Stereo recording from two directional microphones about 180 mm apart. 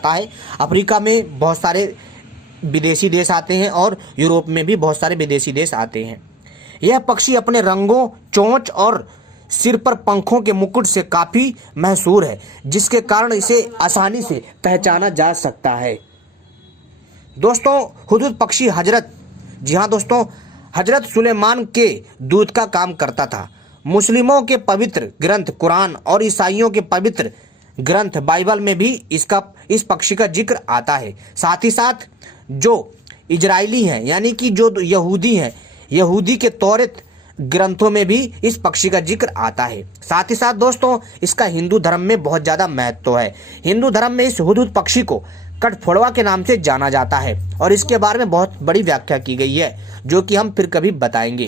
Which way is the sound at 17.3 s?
20° right (ahead or behind).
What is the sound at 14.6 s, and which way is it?
Speech, 50° right (ahead or behind).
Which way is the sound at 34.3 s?
20° right (ahead or behind).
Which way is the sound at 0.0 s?
25° right (ahead or behind).